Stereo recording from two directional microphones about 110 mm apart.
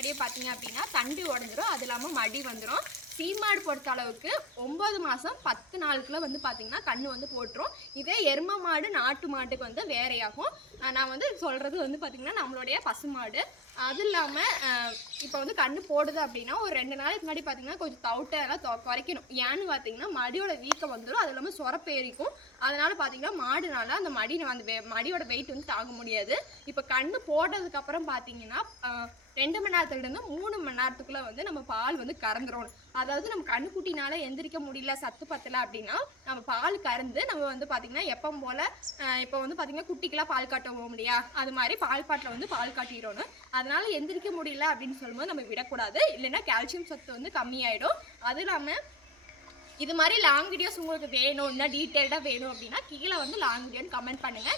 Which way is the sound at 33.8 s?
45° right (ahead or behind).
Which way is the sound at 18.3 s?
50° right (ahead or behind).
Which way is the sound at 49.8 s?
45° right (ahead or behind).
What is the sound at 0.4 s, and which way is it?
Speech, 45° right (ahead or behind).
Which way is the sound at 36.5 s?
45° right (ahead or behind).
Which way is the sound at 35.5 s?
45° right (ahead or behind).